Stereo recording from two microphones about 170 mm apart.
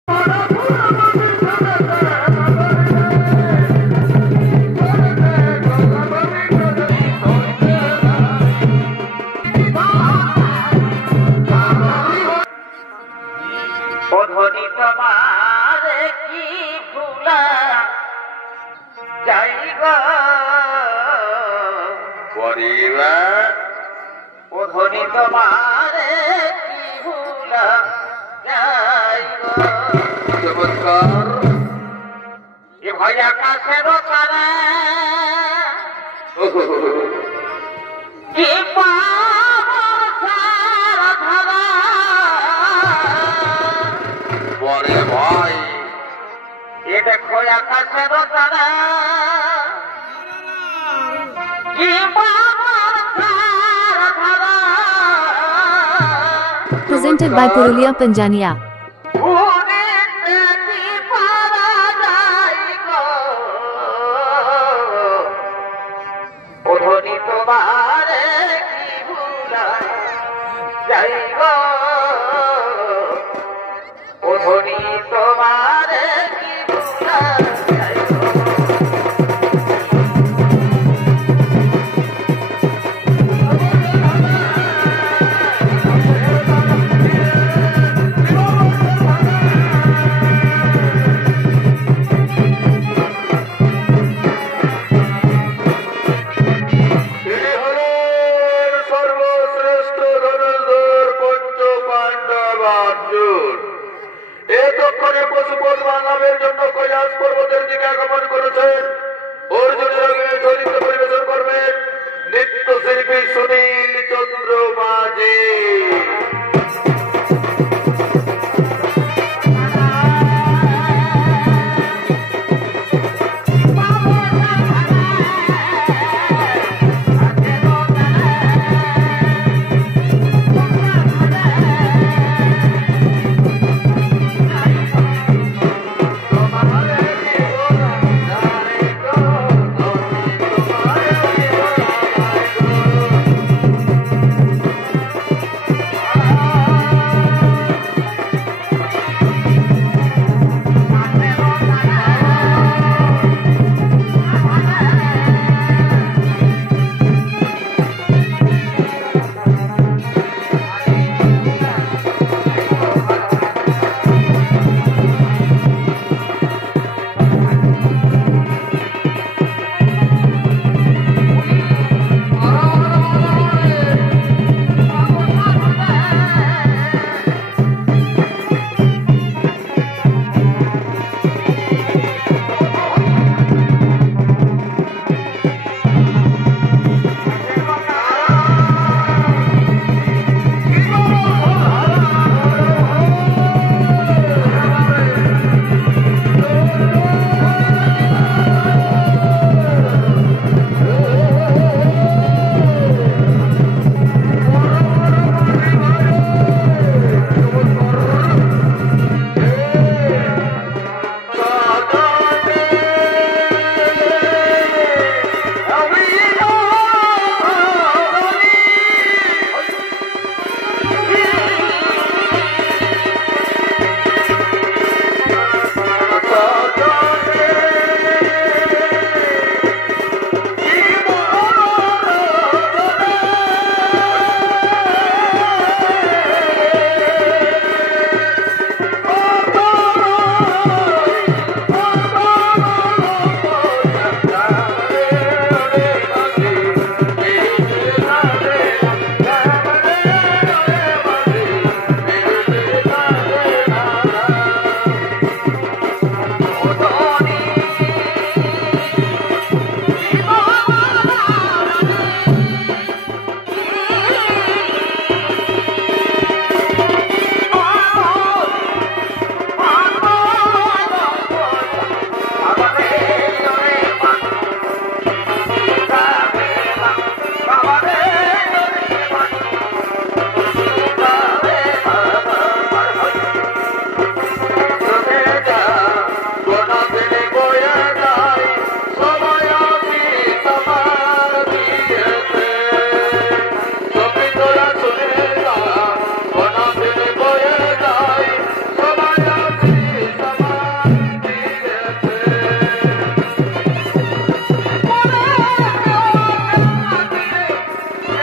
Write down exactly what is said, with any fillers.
Presented by Purulia Panjania.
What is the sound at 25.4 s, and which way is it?
Carnatic music, 20° left (ahead or behind).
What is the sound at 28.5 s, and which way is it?
Carnatic music, 15° left (ahead or behind).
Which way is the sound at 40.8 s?
35° left (ahead or behind).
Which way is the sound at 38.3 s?
40° left (ahead or behind).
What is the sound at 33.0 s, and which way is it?
Music, 40° left (ahead or behind).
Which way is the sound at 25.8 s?
20° left (ahead or behind).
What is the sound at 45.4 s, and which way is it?
Music, 40° left (ahead or behind).